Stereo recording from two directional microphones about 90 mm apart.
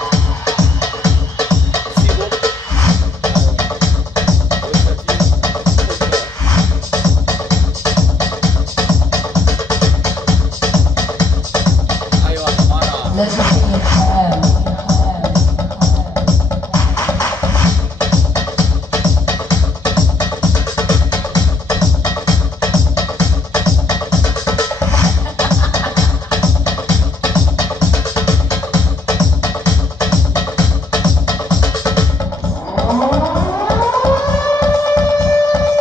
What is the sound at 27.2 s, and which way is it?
Music, 45° left (ahead or behind).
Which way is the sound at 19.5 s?
45° left (ahead or behind).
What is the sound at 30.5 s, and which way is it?
Music, 45° left (ahead or behind).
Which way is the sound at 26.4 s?
15° left (ahead or behind).